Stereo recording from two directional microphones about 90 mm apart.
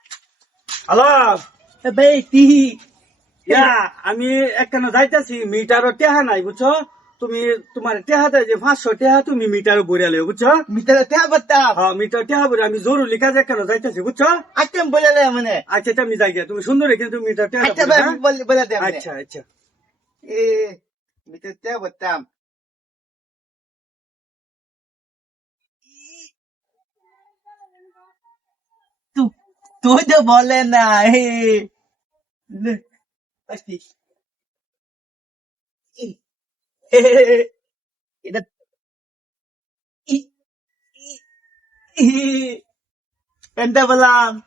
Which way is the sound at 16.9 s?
20° left (ahead or behind).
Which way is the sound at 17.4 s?
Centre (ahead or behind).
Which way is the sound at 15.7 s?
25° left (ahead or behind).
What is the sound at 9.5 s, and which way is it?
A man's voice, 20° left (ahead or behind).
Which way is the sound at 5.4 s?
20° left (ahead or behind).